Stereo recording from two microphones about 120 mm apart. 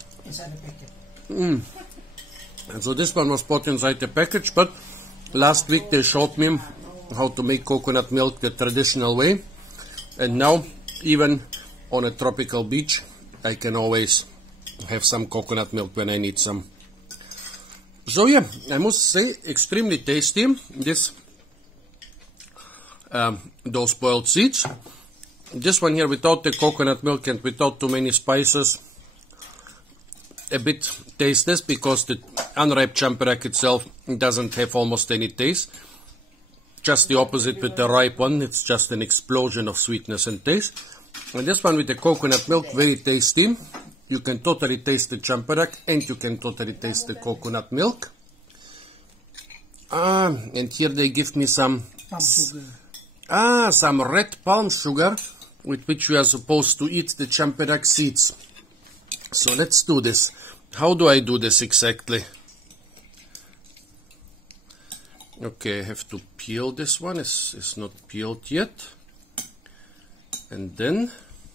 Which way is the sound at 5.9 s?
20° right (ahead or behind).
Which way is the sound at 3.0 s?
40° right (ahead or behind).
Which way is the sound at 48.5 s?
45° right (ahead or behind).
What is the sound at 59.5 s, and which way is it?
Speech, 30° right (ahead or behind).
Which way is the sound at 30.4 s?
10° right (ahead or behind).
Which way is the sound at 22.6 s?
10° left (ahead or behind).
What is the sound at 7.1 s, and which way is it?
A man's voice, 30° right (ahead or behind).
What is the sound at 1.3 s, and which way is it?
Speech, 15° right (ahead or behind).